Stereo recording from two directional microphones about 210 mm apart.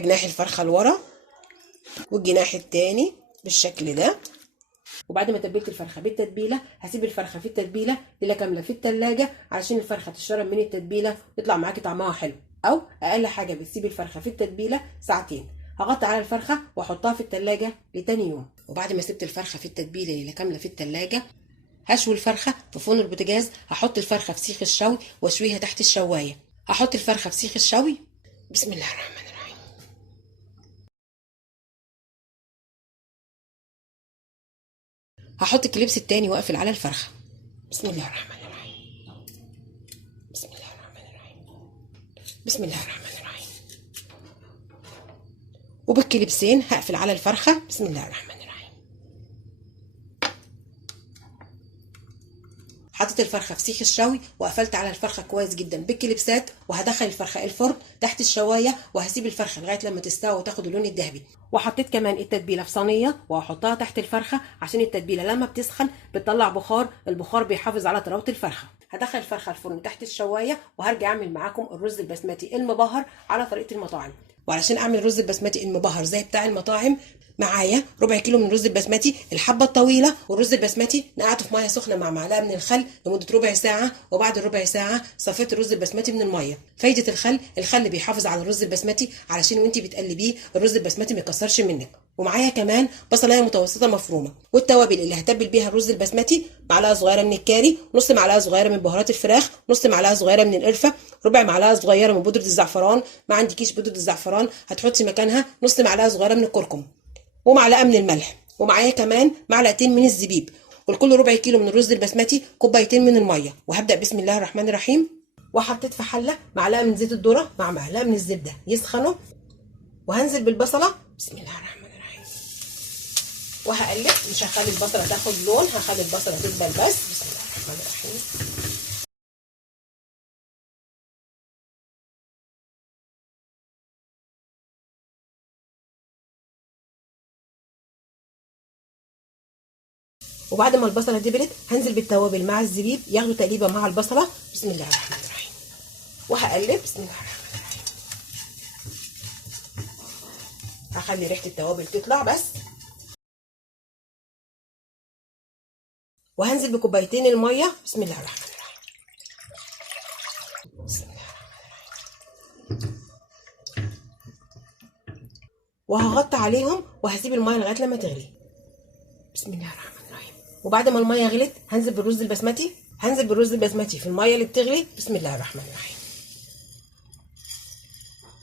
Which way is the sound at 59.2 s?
35° right (ahead or behind).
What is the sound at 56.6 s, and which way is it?
Speech, 30° right (ahead or behind).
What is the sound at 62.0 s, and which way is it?
Speech, 20° right (ahead or behind).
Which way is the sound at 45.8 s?
35° right (ahead or behind).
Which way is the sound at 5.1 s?
25° right (ahead or behind).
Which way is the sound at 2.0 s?
35° right (ahead or behind).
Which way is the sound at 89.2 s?
45° right (ahead or behind).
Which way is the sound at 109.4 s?
40° right (ahead or behind).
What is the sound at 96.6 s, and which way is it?
A woman's voice, 35° right (ahead or behind).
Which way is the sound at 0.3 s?
45° right (ahead or behind).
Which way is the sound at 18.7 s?
40° right (ahead or behind).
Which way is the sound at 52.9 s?
35° right (ahead or behind).